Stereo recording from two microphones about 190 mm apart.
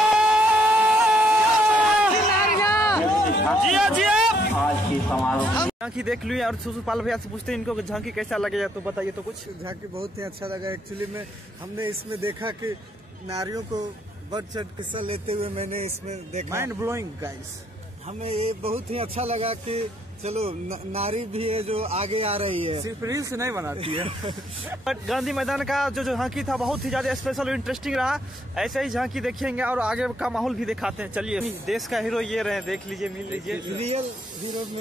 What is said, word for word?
जिया जिया आज की समारोह झांकी देख ली और सुसुपाल भैया से पूछते हैं इनको झांकी कैसा लगेगा, तो बताइए तो कुछ। झांकी बहुत ही अच्छा लगा। एक्चुअली में हमने इसमें देखा कि नारियों को बढ़ चढ़ हिस्सा लेते हुए मैंने इसमें देखा। Mind blowing guys. हमें ये बहुत ही अच्छा लगा कि चलो नारी भी है जो आगे आ रही है, सिर्फ रील्स नहीं बनाती है। बट गांधी मैदान का जो झांकी था बहुत ही ज्यादा स्पेशल और इंटरेस्टिंग रहा। ऐसे ही झांकी देखेंगे और आगे का माहौल भी दिखाते हैं। चलिए, देश का हीरो ये रहे, देख लीजिए, मिल लीजिए रियल हीरो।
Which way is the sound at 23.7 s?
30° right (ahead or behind).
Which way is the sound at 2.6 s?
15° left (ahead or behind).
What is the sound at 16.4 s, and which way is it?
Speech, 15° right (ahead or behind).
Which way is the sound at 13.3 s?
20° right (ahead or behind).